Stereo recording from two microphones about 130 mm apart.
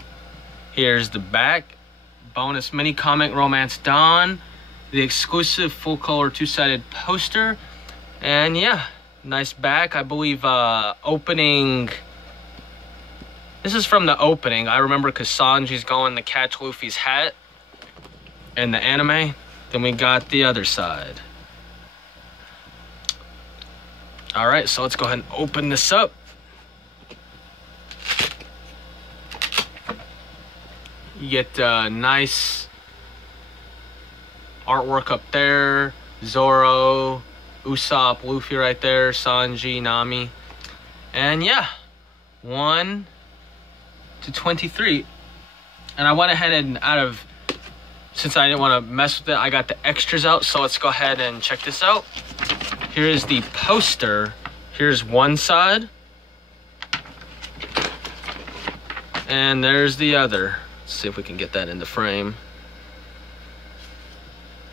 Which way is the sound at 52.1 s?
30° right (ahead or behind).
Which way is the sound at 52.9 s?
5° left (ahead or behind).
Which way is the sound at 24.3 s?
5° left (ahead or behind).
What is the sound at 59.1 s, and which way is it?
A man's voice, centre (ahead or behind).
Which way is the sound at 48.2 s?
5° left (ahead or behind).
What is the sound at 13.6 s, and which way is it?
Speech, 5° left (ahead or behind).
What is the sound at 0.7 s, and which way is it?
Speech, 5° left (ahead or behind).